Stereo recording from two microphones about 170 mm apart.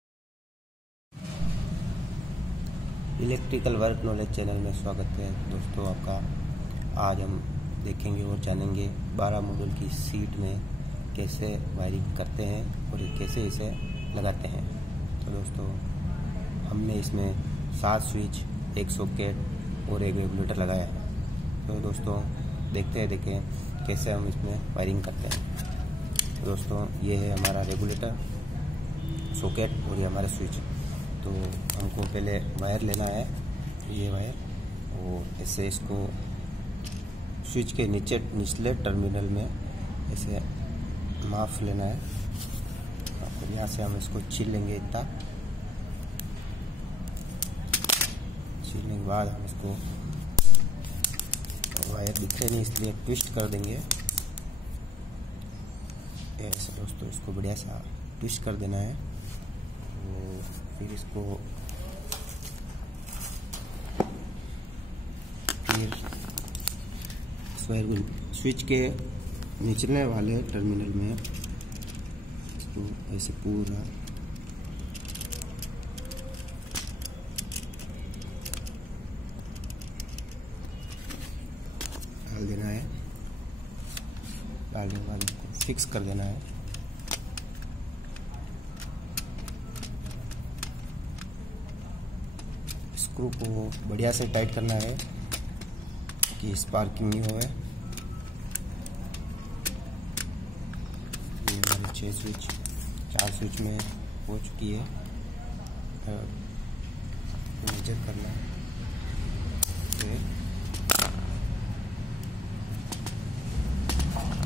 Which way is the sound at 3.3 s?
35° right (ahead or behind).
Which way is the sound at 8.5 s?
35° right (ahead or behind).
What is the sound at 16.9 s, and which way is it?
Speech, 35° right (ahead or behind).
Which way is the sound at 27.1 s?
35° right (ahead or behind).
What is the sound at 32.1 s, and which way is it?
Speech, 35° right (ahead or behind).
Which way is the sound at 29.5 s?
35° right (ahead or behind).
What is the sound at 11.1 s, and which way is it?
Speech, 35° right (ahead or behind).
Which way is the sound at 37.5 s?
35° right (ahead or behind).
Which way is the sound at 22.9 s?
35° right (ahead or behind).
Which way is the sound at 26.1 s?
30° right (ahead or behind).